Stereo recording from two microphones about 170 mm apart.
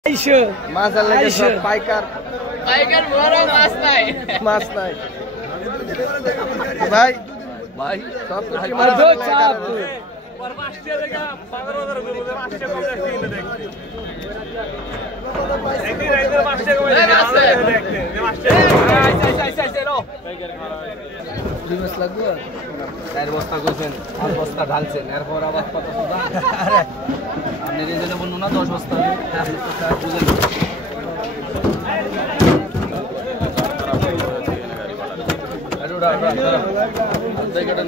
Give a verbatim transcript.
আইশো মাছার লাগে সব পাইকার পাইকার বড় মাছ নাই মাছ নাই ভাই ভাই সব কি মাছ চাপ और पाँच लगा पंद्रह हजार रुपये पाँच को देखते देखते एक दिन एक दिन पाँच को देखते देखते ऐसे ऐसे ऐसे ऐसे लो दिवस लगो चार बस्ता কইছেন आठ बस्ता ঢালছেন এরপর আবার কত সুদা আরে আপনি যে জন্য বলুন না दस বস্তা আপনি তো স্যার বুঝেন আরে ওরা ওরা দেখেন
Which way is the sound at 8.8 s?
35° right (ahead or behind).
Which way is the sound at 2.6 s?
65° left (ahead or behind).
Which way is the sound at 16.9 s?
90° left.